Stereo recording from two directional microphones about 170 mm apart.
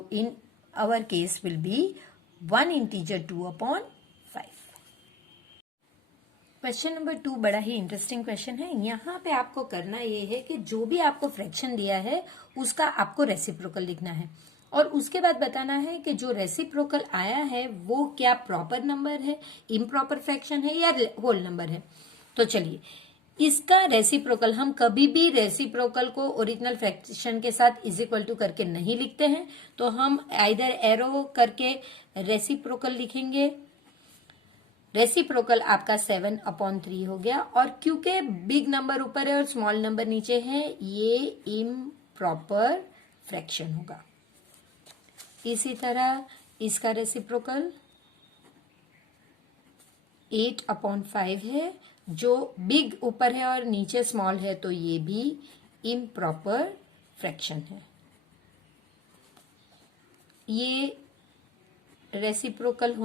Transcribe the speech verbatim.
in our case will be one integer two upon five. Question number two बड़ा ही interesting question है. यहाँ पे आपको करना ये है कि जो भी आपको फ्रैक्शन दिया है उसका आपको रेसिप्रोकल लिखना है और उसके बाद बताना है कि जो रेसिप्रोकल आया है वो क्या प्रॉपर नंबर है, इम्प्रॉपर फ्रैक्शन है या होल नंबर है. तो चलिए इसका रेसिप्रोकल, हम कभी भी रेसिप्रोकल को ओरिजिनल फ्रैक्शन के साथ इज इक्वल टू करके नहीं लिखते हैं. तो हम आइदर एरो करके रेसिप्रोकल लिखेंगे. रेसिप्रोकल आपका सेवन अपॉन थ्री हो गया और क्योंकि बिग नंबर ऊपर है और स्मॉल नंबर नीचे है ये इम्प्रॉपर फ्रैक्शन होगा. इसी तरह इसका रेसिप्रोकल एट अपॉन फाइव है, जो बिग ऊपर है और नीचे स्मॉल है तो ये भी इम्प्रॉपर फ्रैक्शन है. ये रेसिप्रोकल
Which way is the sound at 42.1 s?
25° right (ahead or behind).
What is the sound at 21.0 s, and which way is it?
A woman's voice, 25° right (ahead or behind).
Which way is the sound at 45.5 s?
25° right (ahead or behind).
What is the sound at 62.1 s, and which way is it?
Speech, 25° right (ahead or behind).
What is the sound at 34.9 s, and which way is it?
A woman's voice, 25° right (ahead or behind).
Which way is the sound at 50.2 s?
30° right (ahead or behind).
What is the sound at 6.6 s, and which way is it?
A woman's voice, 20° right (ahead or behind).